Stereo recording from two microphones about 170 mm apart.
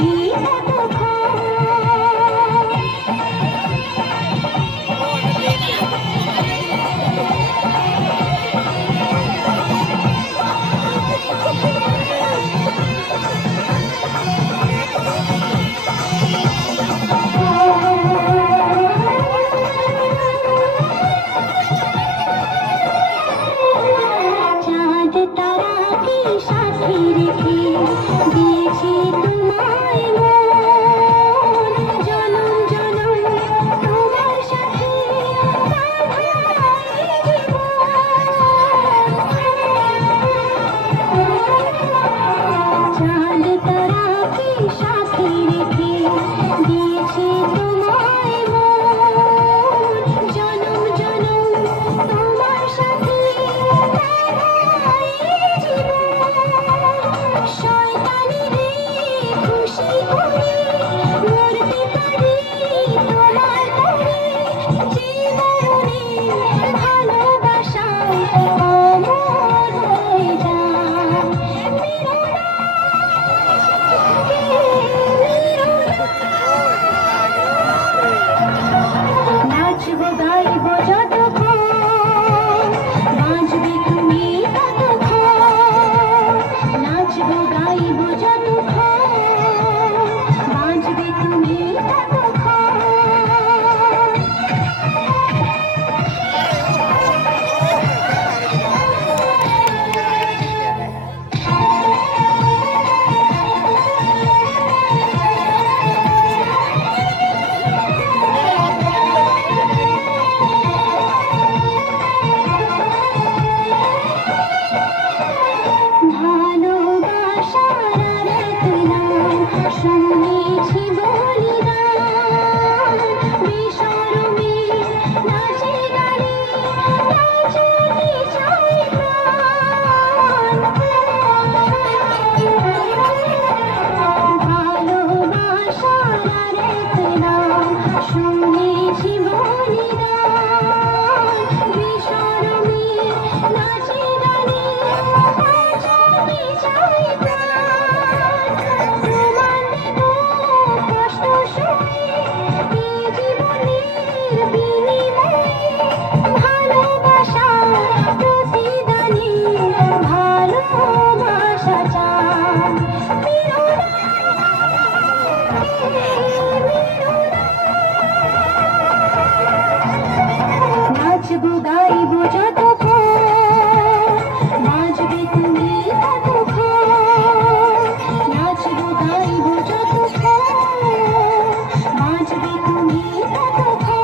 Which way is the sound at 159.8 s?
10° right (ahead or behind).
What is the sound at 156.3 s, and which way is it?
Music, 50° left (ahead or behind).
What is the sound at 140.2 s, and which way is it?
Music, 50° left (ahead or behind).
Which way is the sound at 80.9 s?
55° left (ahead or behind).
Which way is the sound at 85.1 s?
55° left (ahead or behind).